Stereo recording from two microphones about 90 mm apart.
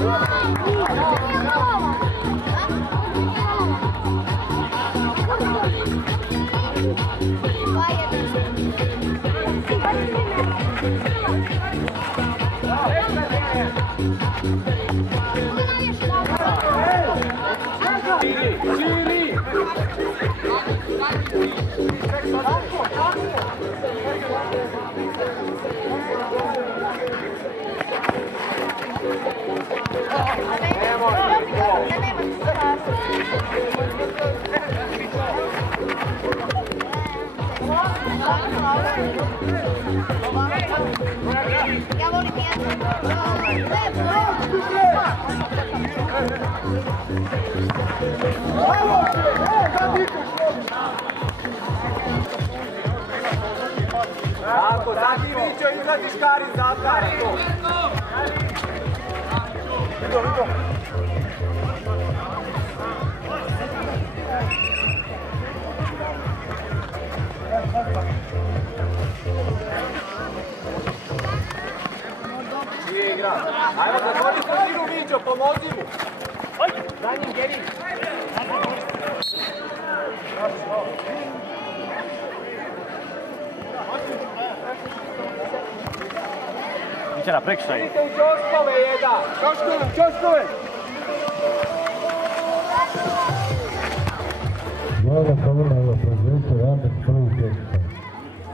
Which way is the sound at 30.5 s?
25° left (ahead or behind).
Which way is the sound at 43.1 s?
25° left (ahead or behind).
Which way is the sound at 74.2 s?
40° left (ahead or behind).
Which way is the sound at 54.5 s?
30° left (ahead or behind).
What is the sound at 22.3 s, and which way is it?
Music, 30° left (ahead or behind).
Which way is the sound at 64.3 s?
25° left (ahead or behind).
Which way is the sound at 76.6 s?
30° left (ahead or behind).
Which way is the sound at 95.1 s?
40° left (ahead or behind).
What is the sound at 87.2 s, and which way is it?
A man's voice, 30° left (ahead or behind).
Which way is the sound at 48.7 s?
25° left (ahead or behind).